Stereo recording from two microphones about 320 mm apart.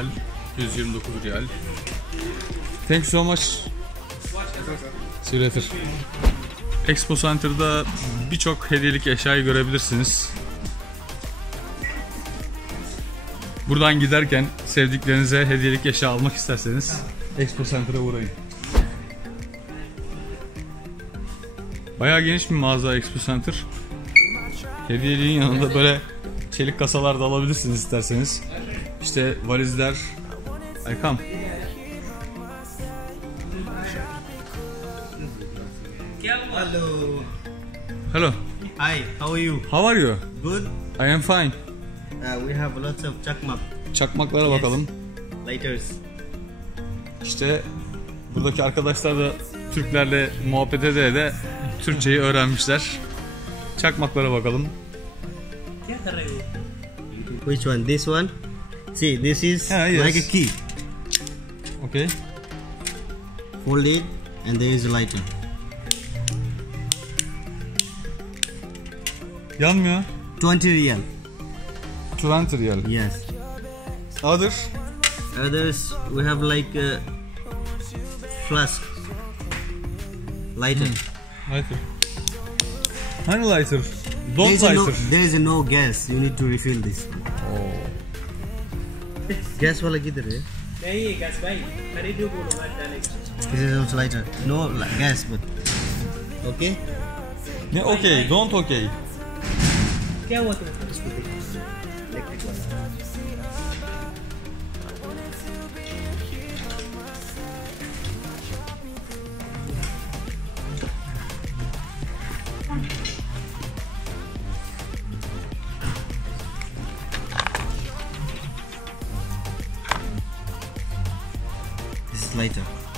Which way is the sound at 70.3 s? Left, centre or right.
Centre.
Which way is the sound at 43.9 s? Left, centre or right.
Centre.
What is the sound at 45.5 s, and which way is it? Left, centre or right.
Speech, centre.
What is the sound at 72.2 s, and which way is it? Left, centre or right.
Speech, centre.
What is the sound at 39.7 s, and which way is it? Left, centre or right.
Speech, centre.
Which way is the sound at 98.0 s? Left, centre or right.
Centre.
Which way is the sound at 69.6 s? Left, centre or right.
Centre.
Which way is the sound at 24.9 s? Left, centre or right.
Centre.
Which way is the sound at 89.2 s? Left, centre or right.
Centre.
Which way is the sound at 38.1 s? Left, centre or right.
Centre.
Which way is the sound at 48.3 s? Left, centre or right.
Centre.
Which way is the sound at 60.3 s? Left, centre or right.
Centre.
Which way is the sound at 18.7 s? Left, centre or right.
Centre.